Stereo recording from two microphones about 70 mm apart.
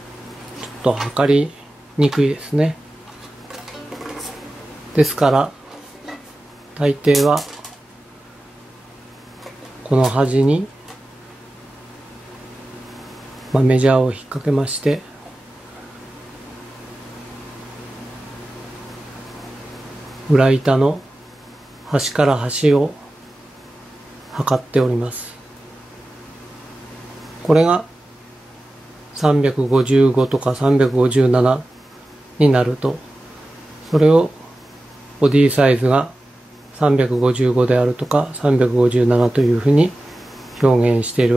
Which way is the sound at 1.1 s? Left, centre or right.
Centre.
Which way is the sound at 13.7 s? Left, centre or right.
Centre.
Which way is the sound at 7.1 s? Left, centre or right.
Centre.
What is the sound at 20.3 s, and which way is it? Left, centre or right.
Speech, centre.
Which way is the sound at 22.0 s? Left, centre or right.
Centre.